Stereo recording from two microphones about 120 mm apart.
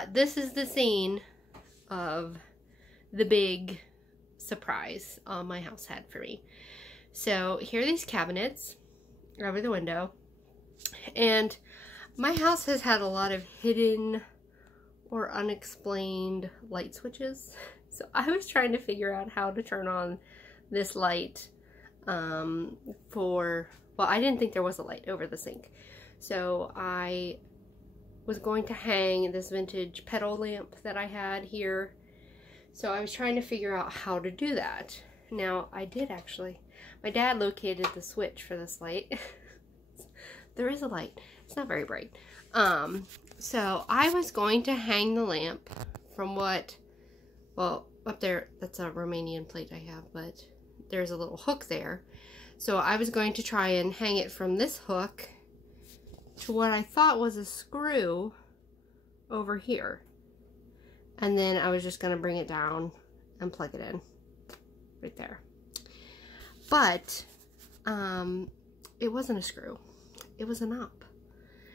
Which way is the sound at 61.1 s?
35° left (ahead or behind).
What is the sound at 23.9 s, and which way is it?
Speech, 15° left (ahead or behind).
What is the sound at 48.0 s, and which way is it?
Speech, 5° left (ahead or behind).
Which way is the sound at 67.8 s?
25° left (ahead or behind).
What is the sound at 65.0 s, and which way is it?
Clicking, 35° left (ahead or behind).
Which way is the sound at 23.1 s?
5° left (ahead or behind).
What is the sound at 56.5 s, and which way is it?
A woman's voice, 40° left (ahead or behind).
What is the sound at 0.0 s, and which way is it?
A woman's voice, centre (ahead or behind).